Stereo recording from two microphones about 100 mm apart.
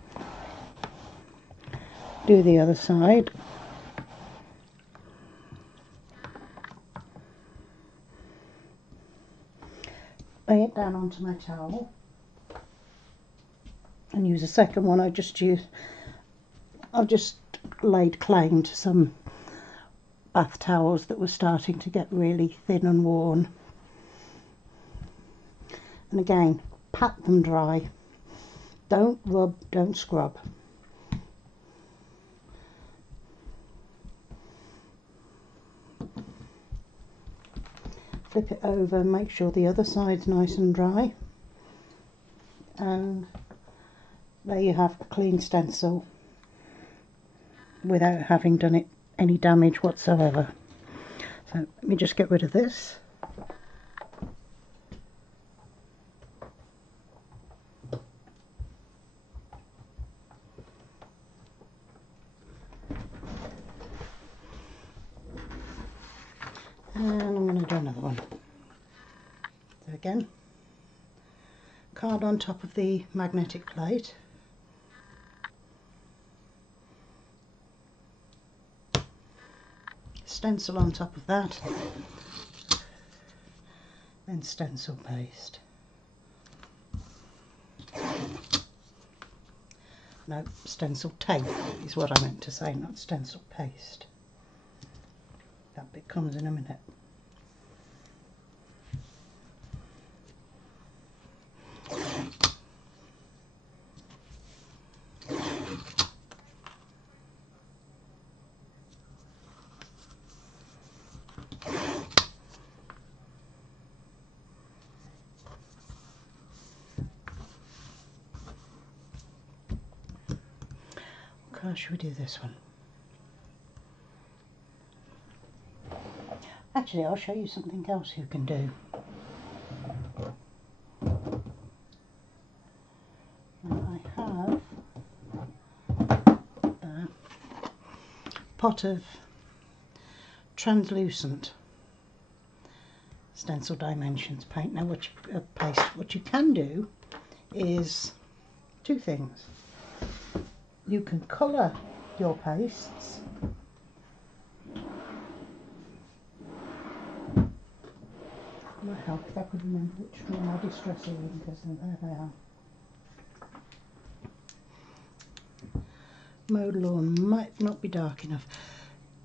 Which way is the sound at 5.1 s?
15° left (ahead or behind).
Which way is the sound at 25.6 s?
30° left (ahead or behind).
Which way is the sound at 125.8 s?
30° right (ahead or behind).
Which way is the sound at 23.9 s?
30° left (ahead or behind).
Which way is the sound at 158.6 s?
20° left (ahead or behind).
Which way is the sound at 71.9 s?
5° right (ahead or behind).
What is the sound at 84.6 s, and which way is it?
Speech, centre (ahead or behind).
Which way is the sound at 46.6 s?
20° left (ahead or behind).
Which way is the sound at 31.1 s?
20° left (ahead or behind).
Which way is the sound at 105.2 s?
5° right (ahead or behind).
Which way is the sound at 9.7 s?
30° left (ahead or behind).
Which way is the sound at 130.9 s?
25° right (ahead or behind).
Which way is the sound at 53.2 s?
5° left (ahead or behind).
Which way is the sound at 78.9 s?
Centre (ahead or behind).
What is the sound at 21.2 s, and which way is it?
Speech, 20° left (ahead or behind).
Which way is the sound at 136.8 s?
10° right (ahead or behind).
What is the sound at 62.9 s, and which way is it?
Vehicle, 25° right (ahead or behind).